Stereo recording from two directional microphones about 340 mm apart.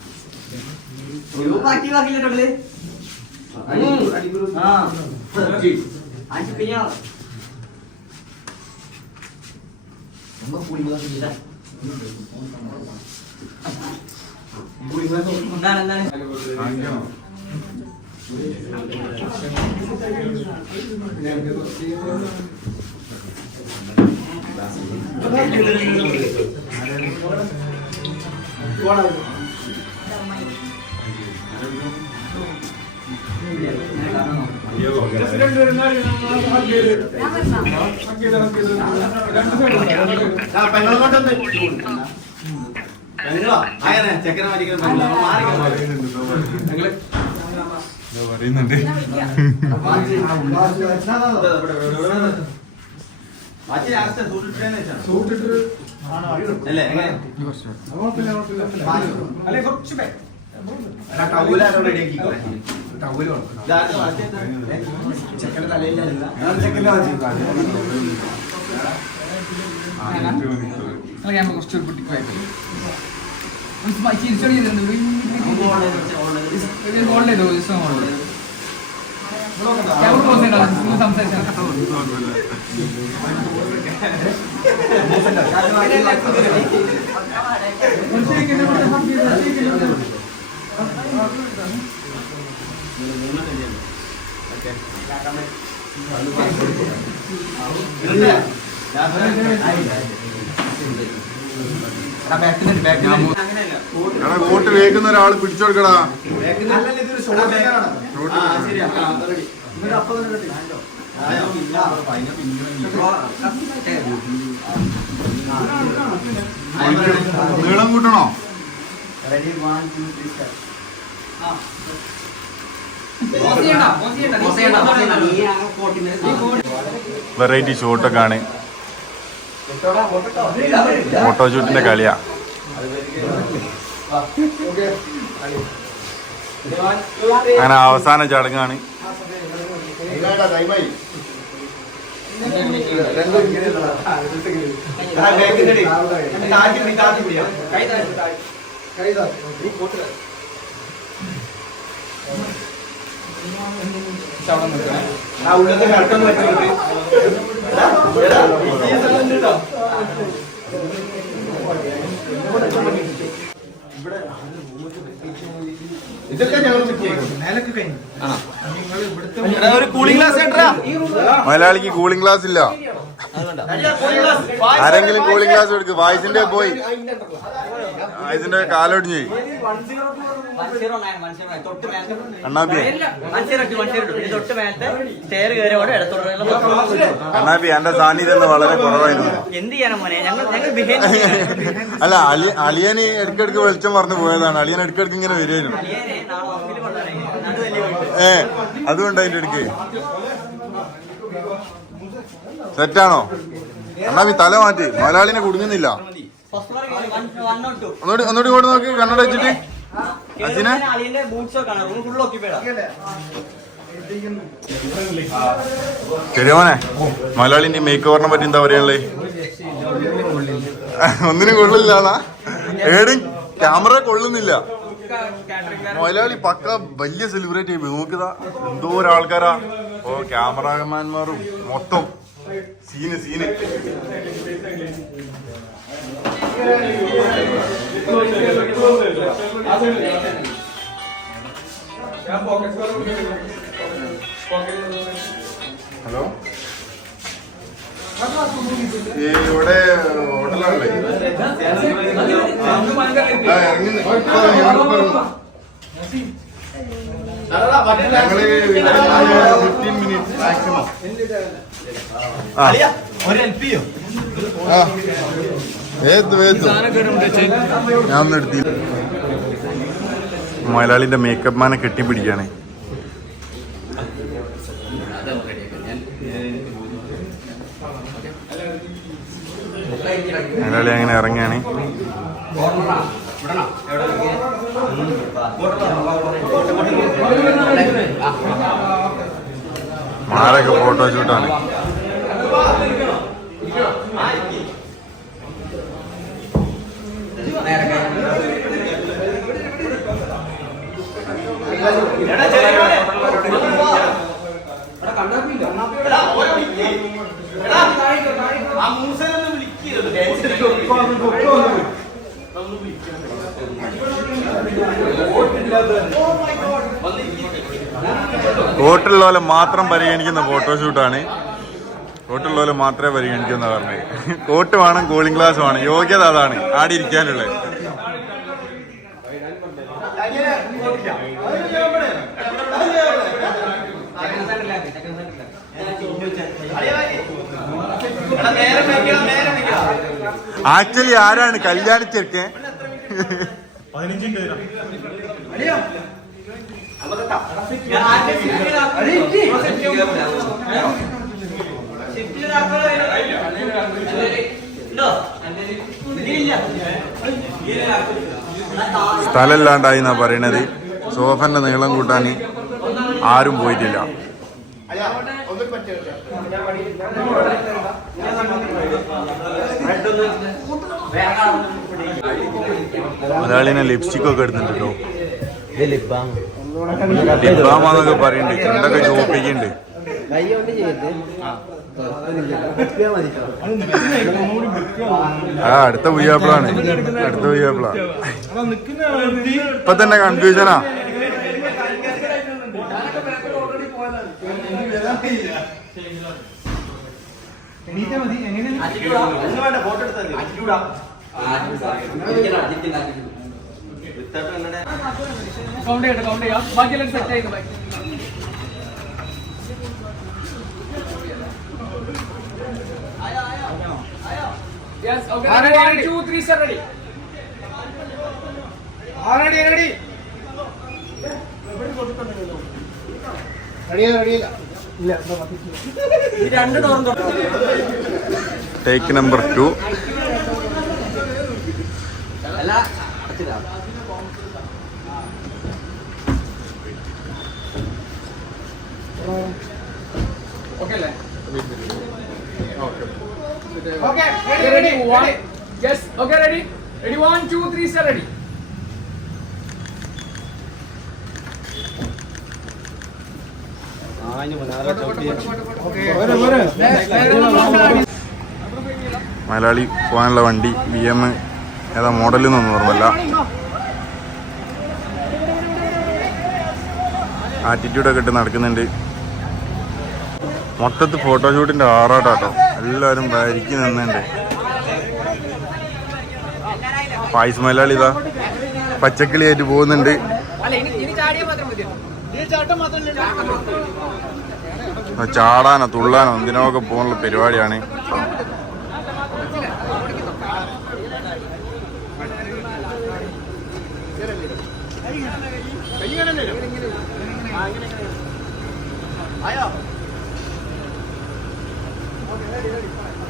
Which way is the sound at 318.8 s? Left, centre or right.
Centre.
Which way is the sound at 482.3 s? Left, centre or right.
Centre.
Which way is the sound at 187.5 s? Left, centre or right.
Centre.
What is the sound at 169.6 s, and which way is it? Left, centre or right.
A man's voice, centre.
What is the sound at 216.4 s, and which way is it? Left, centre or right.
A man's voice, centre.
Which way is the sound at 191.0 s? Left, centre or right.
Centre.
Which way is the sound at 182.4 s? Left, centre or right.
Centre.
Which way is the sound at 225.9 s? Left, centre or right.
Centre.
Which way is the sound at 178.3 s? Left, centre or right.
Centre.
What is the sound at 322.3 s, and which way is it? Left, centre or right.
A man's voice, centre.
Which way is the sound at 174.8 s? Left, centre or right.
Centre.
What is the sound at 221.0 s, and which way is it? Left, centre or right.
A man's voice, centre.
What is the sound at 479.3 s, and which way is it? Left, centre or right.
Speech, centre.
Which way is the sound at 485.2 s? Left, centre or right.
Centre.